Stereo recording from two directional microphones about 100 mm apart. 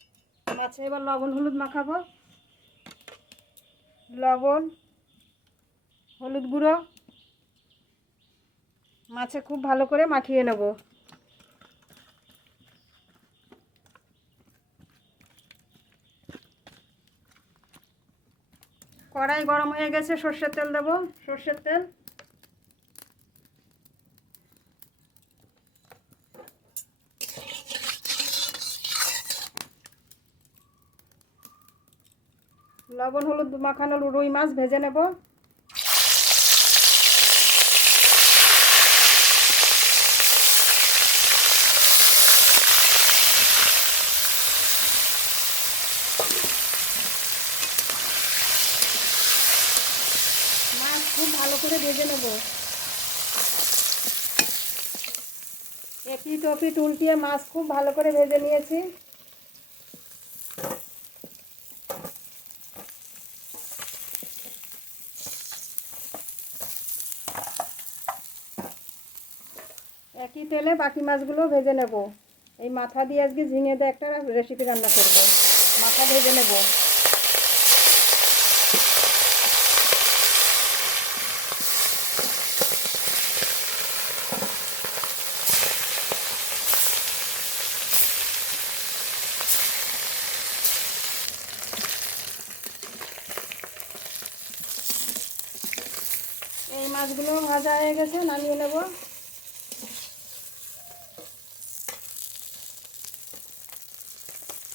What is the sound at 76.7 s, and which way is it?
Frying, 25° right (ahead or behind).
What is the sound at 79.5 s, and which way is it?
Sizzle, 25° right (ahead or behind).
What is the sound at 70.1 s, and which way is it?
Speech, 55° left (ahead or behind).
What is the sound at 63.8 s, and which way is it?
Frying, 20° right (ahead or behind).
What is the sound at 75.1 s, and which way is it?
Sizzle, 40° right (ahead or behind).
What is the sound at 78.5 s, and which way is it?
Frying, 5° right (ahead or behind).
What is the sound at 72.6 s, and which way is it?
Speech, 85° left.